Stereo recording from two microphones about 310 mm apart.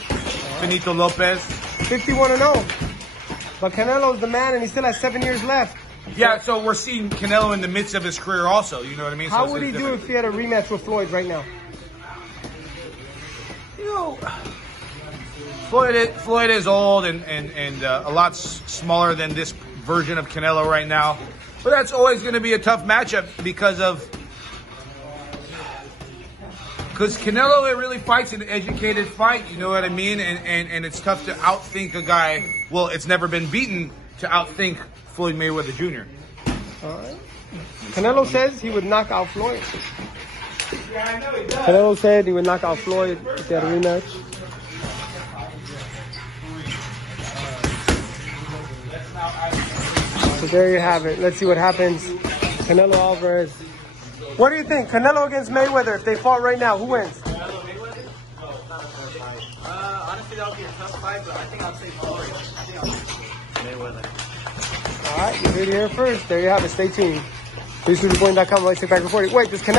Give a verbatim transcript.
Benito Lopez. fifty-one and oh. But Canelo's the man, and he still has seven years left. Yeah, so we're seeing Canelo in the midst of his career also, you know what I mean? How so would he do if he had a rematch with Floyd right now? You know, Floyd, Floyd is old and, and, and uh, a lot s smaller than this version of Canelo right now. But that's always going to be a tough matchup because of... Because Canelo, it really fights an educated fight, you know what I mean? And, and, and it's tough to outthink a guy. Well, it's never been beaten to outthink Floyd Mayweather Junior All right. Canelo says he would knock out Floyd. Yeah, I know he does. Canelo said he would knock out Floyd if they had a rematch. So there you have it. Let's see what happens. Canelo Alvarez. What do you think? Canelo against Mayweather, if they fought right now, who wins? Canelo Mayweather? No, it's not a fair fight. Uh, honestly, that would be a tough fight, but I think I'll say Floyd. I think I'll say Mayweather. All right, you heard it here first. There you have it. Stay tuned. Please do the point dot com. Let's take back reporting. Wait, does Canelo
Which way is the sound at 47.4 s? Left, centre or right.
Centre.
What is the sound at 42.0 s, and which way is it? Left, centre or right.
A man's voice, centre.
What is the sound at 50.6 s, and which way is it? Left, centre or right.
A man's voice, centre.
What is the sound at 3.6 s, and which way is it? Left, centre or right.
A man's voice, centre.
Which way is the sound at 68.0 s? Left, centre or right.
Centre.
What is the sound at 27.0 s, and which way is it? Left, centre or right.
A man's voice, centre.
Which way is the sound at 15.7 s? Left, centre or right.
Centre.